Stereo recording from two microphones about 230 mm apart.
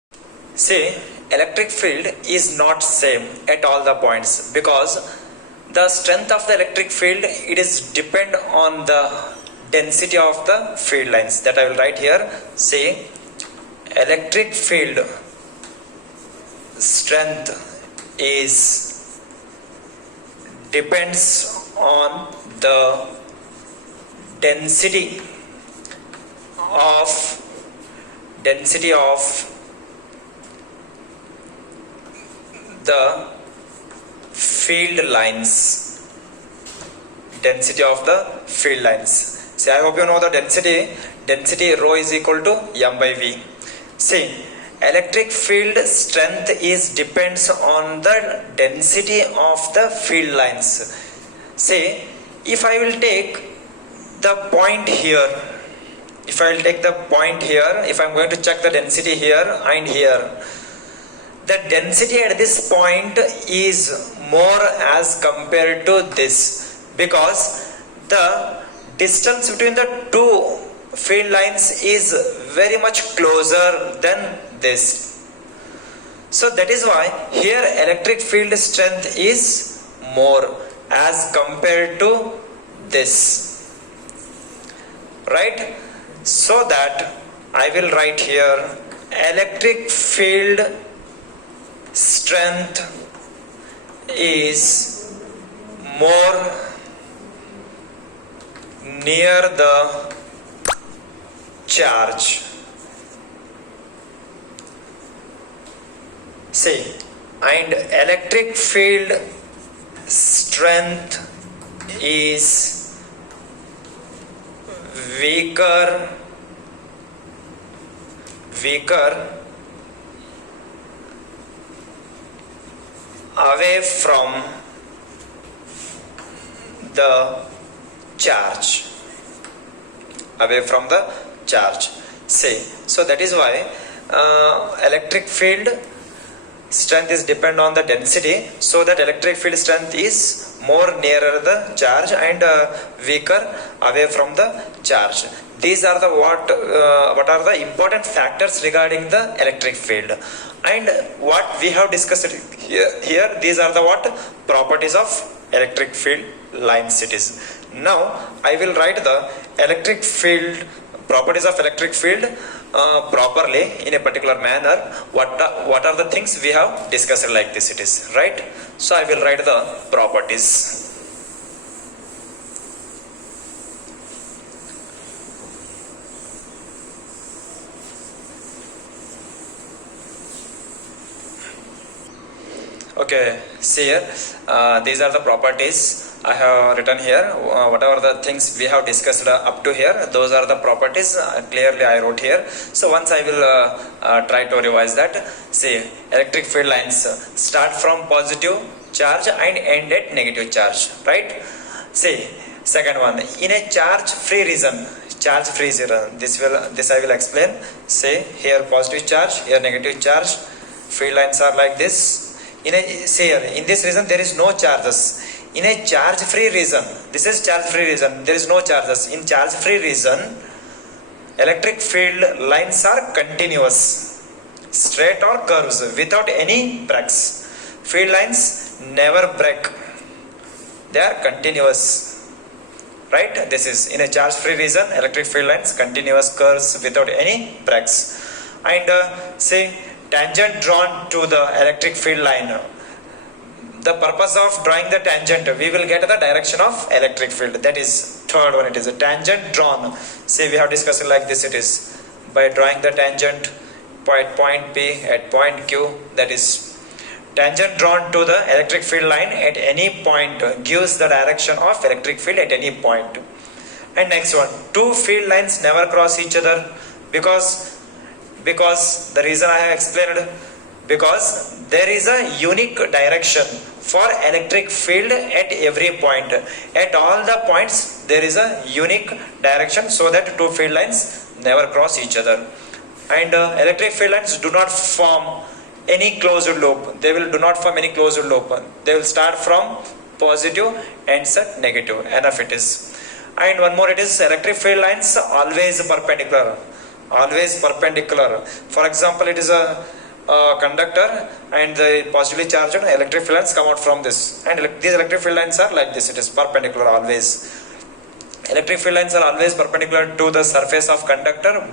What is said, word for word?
Say electric field is not same at all the points, because the strength of the electric field, it is depend on the density of the field lines. That I will write here. Say electric field strength is depends on the density of density of the field lines. Density of the field lines. See, I hope you know the density. Density rho is equal to m by v. See, electric field strength is depends on the density of the field lines. See, if I will take the point here, if I will take the point here, if I am going to check the density here and here, the density at this point is more as compared to this, because the distance between the two field lines is very much closer than this. So that is why here electric field strength is more as compared to this, right? So that I will write here electric field strength is more near the charge. See, and electric field strength is weaker weaker away from the charge, away from the charge. See, so that is why uh, electric field strength is depend on the density, so that electric field strength is more nearer the charge and uh, weaker away from the charge. These are the what uh, what are the important factors regarding the electric field. And what we have discussed here, here these are the what properties of electric field lines it is. Now I will write the electric field properties of electric field uh, properly in a particular manner. What are, what are the things we have discussed like this it is, right? So I will write the properties. Okay, see here, uh, these are the properties I have written here. Uh, whatever the things we have discussed uh, up to here, those are the properties uh, clearly I wrote here. So once I will uh, uh, try to revise that. See, electric field lines uh, start from positive charge and end at negative charge, right? See, second one, in a charge free region, charge free region, this will this I will explain. Say here positive charge, here negative charge, field lines are like this. In a, say here, in this region there is no charges. In a charge free region, this is charge free region, there is no charges. In charge free region, electric field lines are continuous, straight or curves without any breaks. Field lines never break, they are continuous, right? This is in a charge free region, electric field lines continuous, curves without any breaks. And uh, say tangent drawn to the electric field line, the purpose of drawing the tangent, we will get the direction of electric field. That is third one, it is a tangent drawn. See, we have discussed it like this, it is by drawing the tangent at point P at point Q, that is tangent drawn to the electric field line at any point gives the direction of electric field at any point. And next one, two field lines never cross each other because because the reason I have explained, because there is a unique direction for electric field at every point. At all the points there is a unique direction, so that two field lines never cross each other. And uh, electric field lines do not form any closed loop. They will do not form any closed loop. They will start from positive and set negative. Enough it is. And one more, it is electric field lines always perpendicular. Always perpendicular. For example, it is a, a conductor and the positively charged electric field lines come out from this, and these electric field lines are like this, it is perpendicular always. Electric field lines are always perpendicular to the surface of conductor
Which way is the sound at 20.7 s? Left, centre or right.
Right.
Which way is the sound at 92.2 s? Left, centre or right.
Right.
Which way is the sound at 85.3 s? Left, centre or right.
Right.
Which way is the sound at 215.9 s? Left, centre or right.
Right.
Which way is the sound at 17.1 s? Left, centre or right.
Right.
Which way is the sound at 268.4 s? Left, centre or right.
Right.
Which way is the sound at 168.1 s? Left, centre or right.
Right.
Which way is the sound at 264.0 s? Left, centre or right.
Right.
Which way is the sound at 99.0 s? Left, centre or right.
Right.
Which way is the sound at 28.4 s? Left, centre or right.
Right.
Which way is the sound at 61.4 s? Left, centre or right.
Right.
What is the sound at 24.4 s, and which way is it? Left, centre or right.
Speech, right.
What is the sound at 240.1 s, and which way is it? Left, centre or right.
A man's voice, right.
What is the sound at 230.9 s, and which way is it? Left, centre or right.
A man's voice, right.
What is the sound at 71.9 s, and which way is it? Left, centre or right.
A man's voice, right.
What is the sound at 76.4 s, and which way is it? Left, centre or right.
A man's voice, right.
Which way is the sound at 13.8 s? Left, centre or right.
Right.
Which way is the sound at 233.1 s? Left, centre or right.
Right.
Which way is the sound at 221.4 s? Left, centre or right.
Right.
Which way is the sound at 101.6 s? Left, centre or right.
Right.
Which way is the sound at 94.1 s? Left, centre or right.
Right.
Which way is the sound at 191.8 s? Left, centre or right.
Right.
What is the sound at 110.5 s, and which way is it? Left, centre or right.
A man's voice, right.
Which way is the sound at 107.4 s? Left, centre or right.
Right.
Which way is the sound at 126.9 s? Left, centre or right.
Right.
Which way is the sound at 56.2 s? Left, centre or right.
Right.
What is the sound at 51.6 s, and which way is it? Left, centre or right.
Speech, right.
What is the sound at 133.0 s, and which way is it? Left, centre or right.
Speech, right.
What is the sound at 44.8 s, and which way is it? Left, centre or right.
Speech, right.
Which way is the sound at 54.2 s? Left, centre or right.
Right.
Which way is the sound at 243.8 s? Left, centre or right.
Right.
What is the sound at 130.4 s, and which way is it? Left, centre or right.
A man's voice, right.